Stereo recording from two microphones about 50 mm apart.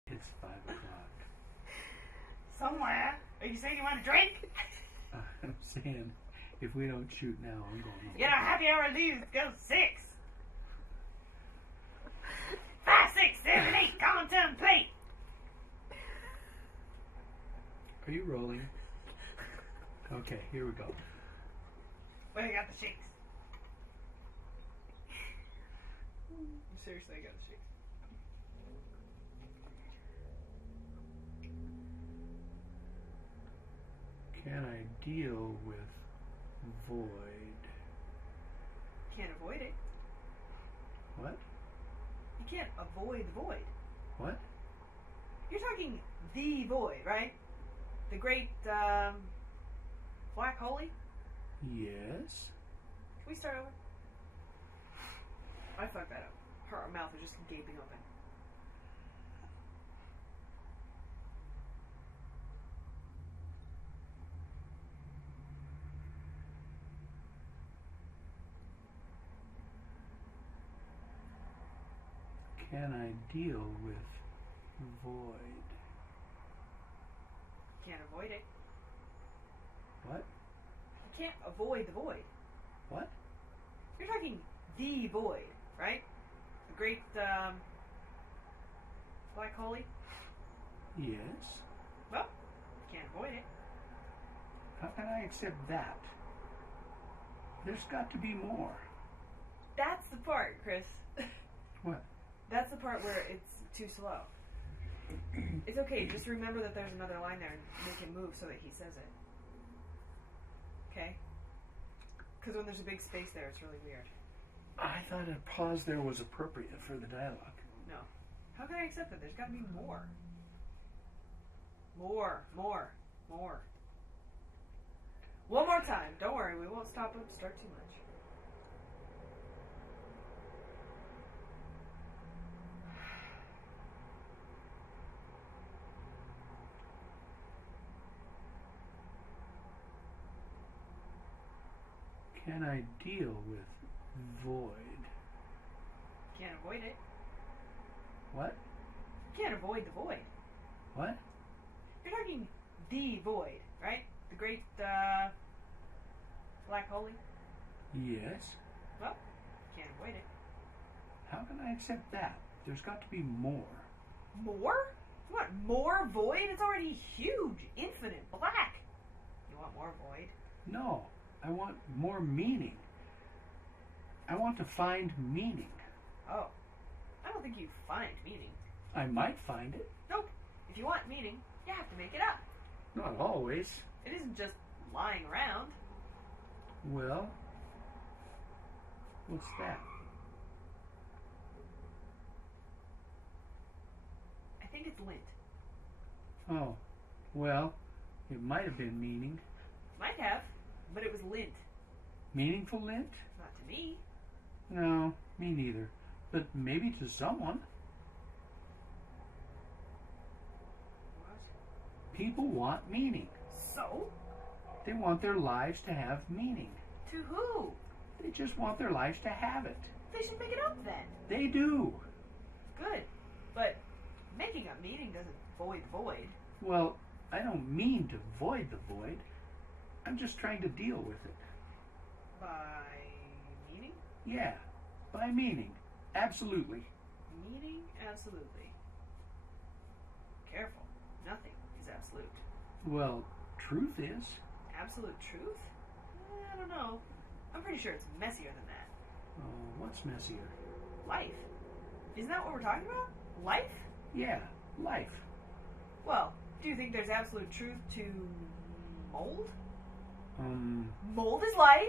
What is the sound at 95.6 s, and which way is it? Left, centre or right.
Speech, left.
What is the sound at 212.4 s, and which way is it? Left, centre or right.
Speech, left.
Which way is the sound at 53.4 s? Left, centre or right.
Right.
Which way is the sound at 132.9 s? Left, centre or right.
Right.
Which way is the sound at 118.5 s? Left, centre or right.
Right.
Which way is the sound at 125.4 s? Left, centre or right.
Right.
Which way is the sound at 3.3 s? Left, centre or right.
Right.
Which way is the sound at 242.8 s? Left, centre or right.
Left.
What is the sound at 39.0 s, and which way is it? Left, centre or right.
Speech, right.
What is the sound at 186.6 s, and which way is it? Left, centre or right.
Speech, left.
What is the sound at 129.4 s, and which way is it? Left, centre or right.
Vehicle, left.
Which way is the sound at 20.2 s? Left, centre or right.
Left.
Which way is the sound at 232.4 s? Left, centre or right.
Right.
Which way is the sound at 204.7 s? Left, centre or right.
Left.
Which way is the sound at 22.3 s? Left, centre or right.
Right.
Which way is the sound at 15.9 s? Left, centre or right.
Left.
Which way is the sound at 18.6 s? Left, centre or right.
Right.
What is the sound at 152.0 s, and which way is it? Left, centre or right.
Speech, right.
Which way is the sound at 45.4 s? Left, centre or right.
Right.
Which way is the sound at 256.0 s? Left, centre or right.
Right.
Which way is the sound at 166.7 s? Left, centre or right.
Right.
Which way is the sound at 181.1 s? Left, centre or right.
Right.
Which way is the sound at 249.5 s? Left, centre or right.
Left.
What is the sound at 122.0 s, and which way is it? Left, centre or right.
Speech, right.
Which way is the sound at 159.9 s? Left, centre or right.
Right.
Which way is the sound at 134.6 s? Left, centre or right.
Left.